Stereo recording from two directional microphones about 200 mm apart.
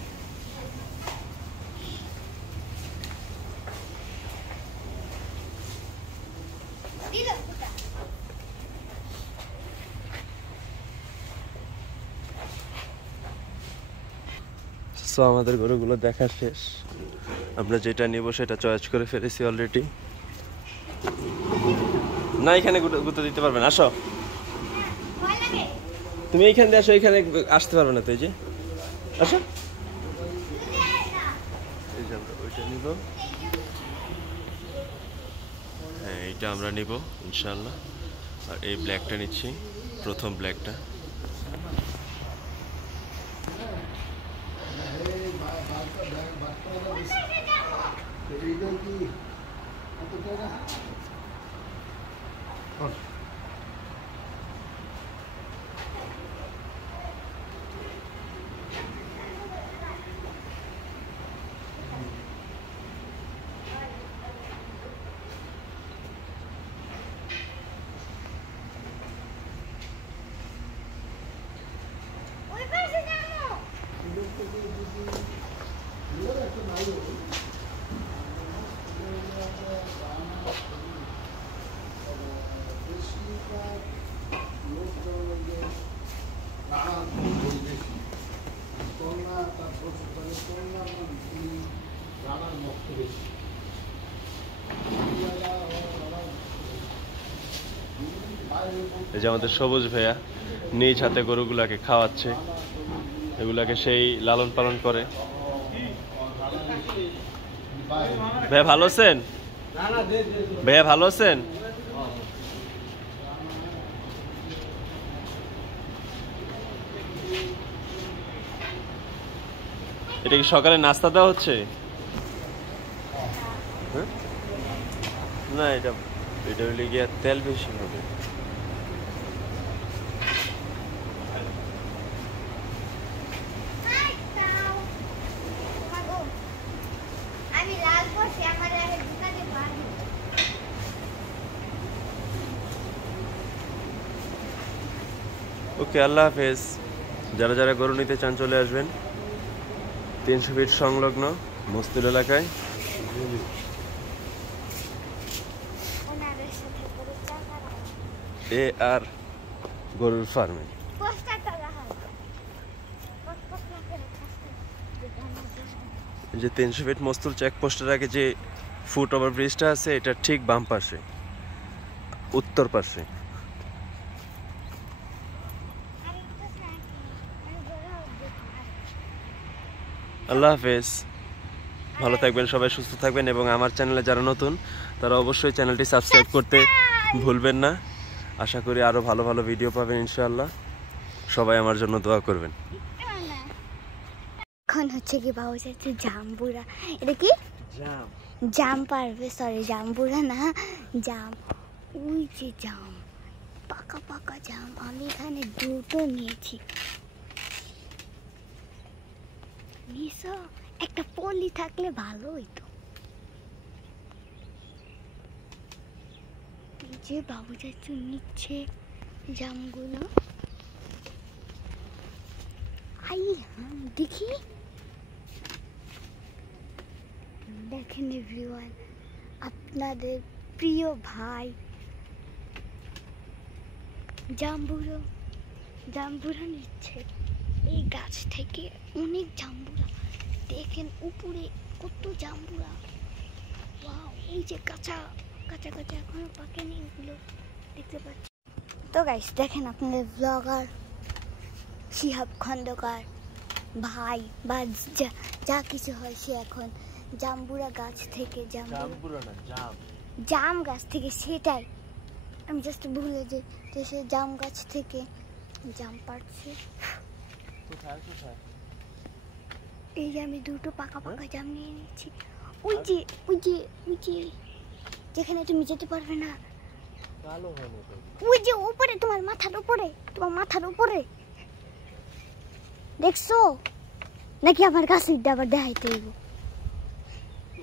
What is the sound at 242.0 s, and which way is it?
A woman's voice, centre (ahead or behind).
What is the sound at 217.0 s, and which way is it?
A woman's voice, 10° right (ahead or behind).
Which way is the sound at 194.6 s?
15° right (ahead or behind).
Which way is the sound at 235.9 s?
10° right (ahead or behind).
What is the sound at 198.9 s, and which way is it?
A woman's voice, centre (ahead or behind).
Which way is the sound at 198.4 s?
15° right (ahead or behind).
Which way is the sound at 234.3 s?
5° left (ahead or behind).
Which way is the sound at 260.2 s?
10° right (ahead or behind).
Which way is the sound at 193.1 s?
60° left (ahead or behind).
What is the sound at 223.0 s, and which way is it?
Speech, 15° left (ahead or behind).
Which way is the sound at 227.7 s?
15° left (ahead or behind).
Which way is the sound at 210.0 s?
5° right (ahead or behind).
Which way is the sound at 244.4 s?
Centre (ahead or behind).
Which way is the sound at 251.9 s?
10° right (ahead or behind).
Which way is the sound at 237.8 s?
Centre (ahead or behind).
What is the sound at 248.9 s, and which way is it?
A woman's voice, 10° right (ahead or behind).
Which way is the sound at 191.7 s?
5° left (ahead or behind).